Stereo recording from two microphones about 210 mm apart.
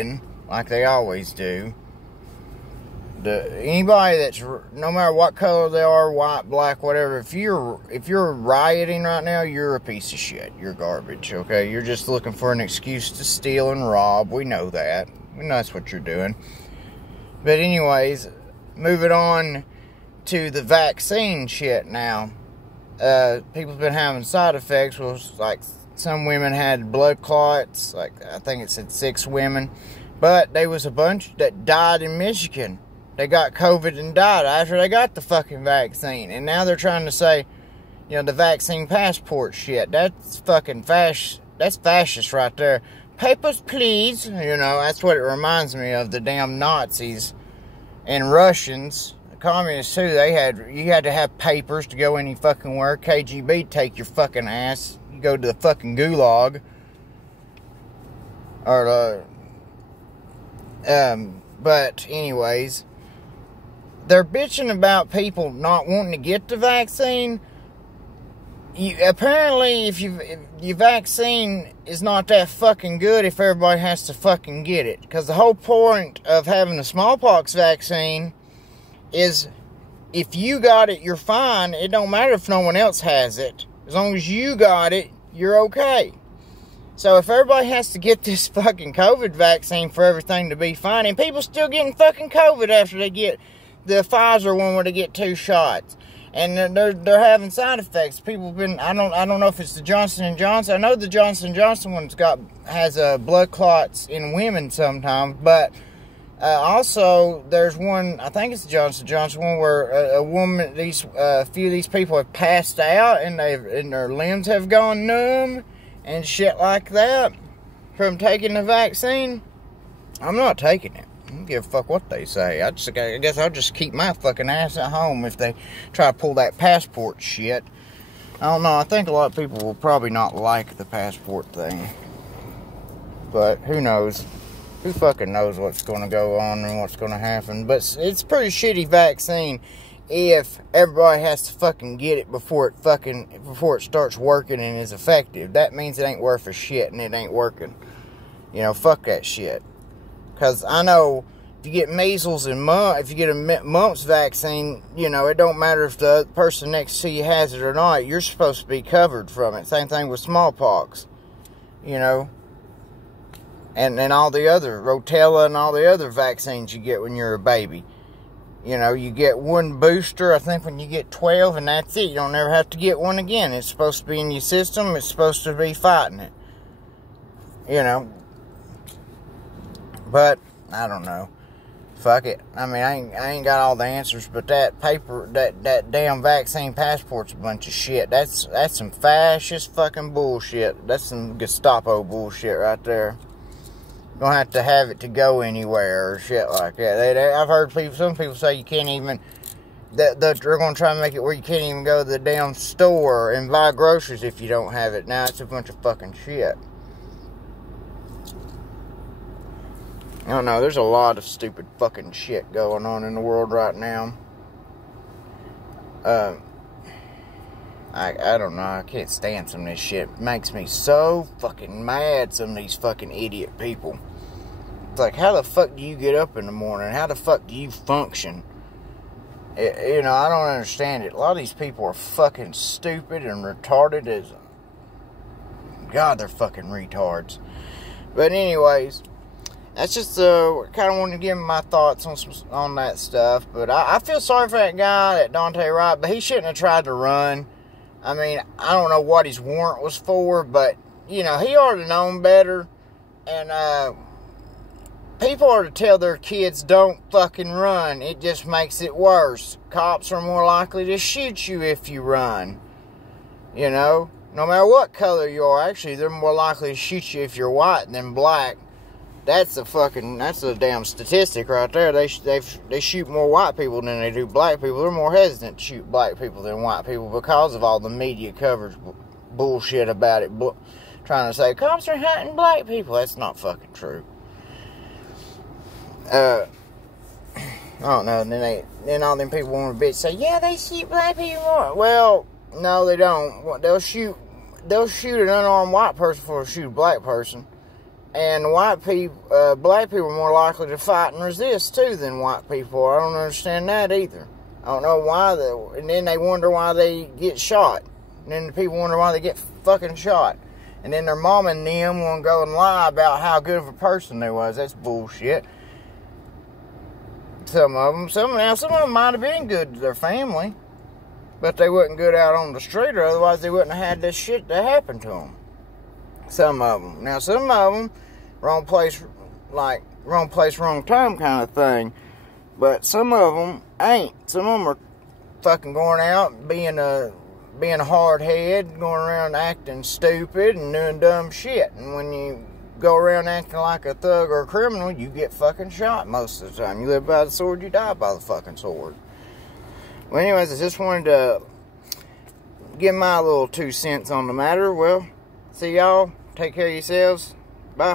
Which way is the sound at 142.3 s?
25° left (ahead or behind).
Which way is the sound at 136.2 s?
10° right (ahead or behind).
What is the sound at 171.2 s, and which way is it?
Speech, centre (ahead or behind).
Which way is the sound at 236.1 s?
5° right (ahead or behind).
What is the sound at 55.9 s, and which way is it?
Speech, 5° right (ahead or behind).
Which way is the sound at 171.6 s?
30° left (ahead or behind).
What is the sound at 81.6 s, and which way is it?
Speech, centre (ahead or behind).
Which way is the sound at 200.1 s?
Centre (ahead or behind).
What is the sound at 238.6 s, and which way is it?
Typing, centre (ahead or behind).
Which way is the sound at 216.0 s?
5° right (ahead or behind).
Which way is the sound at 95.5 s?
Centre (ahead or behind).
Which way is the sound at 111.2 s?
5° right (ahead or behind).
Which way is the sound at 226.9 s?
5° right (ahead or behind).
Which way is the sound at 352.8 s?
Centre (ahead or behind).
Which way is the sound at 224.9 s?
Centre (ahead or behind).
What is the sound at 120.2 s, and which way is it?
Speech, centre (ahead or behind).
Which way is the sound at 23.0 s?
5° right (ahead or behind).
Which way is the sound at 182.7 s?
Centre (ahead or behind).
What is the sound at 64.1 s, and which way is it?
Speech, 5° right (ahead or behind).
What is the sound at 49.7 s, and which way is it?
Speech, 10° right (ahead or behind).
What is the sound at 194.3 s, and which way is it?
Speech, centre (ahead or behind).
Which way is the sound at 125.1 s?
10° right (ahead or behind).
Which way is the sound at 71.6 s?
5° right (ahead or behind).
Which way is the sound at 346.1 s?
Centre (ahead or behind).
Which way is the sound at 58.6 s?
5° right (ahead or behind).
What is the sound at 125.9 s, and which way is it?
Speech, centre (ahead or behind).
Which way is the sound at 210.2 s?
Centre (ahead or behind).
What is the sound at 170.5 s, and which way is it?
Speech, 15° right (ahead or behind).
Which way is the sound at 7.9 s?
Centre (ahead or behind).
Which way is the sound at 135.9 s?
25° right (ahead or behind).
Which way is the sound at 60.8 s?
5° right (ahead or behind).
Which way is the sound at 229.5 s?
5° right (ahead or behind).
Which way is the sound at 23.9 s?
5° right (ahead or behind).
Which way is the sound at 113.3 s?
45° left (ahead or behind).